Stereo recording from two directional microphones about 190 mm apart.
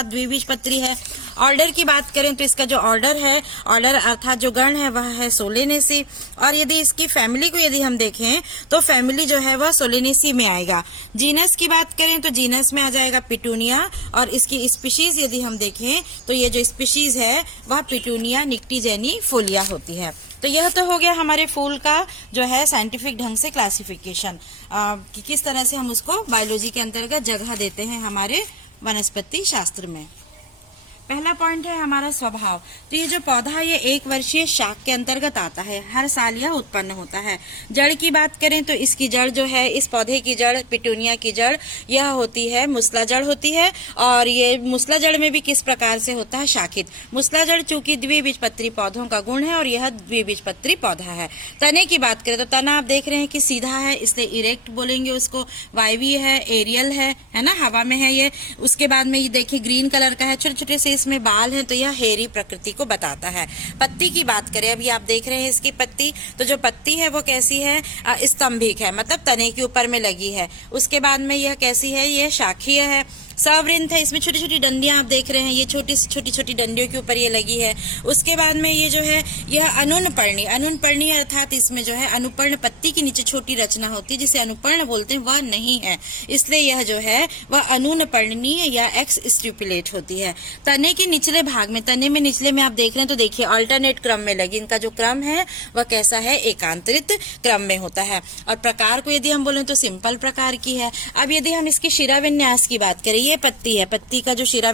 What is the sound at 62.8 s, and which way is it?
A woman's voice, 25° left (ahead or behind).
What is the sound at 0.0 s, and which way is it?
A woman's voice, 30° left (ahead or behind).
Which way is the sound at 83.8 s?
45° left (ahead or behind).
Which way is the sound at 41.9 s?
30° left (ahead or behind).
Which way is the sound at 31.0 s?
40° left (ahead or behind).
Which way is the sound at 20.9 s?
30° left (ahead or behind).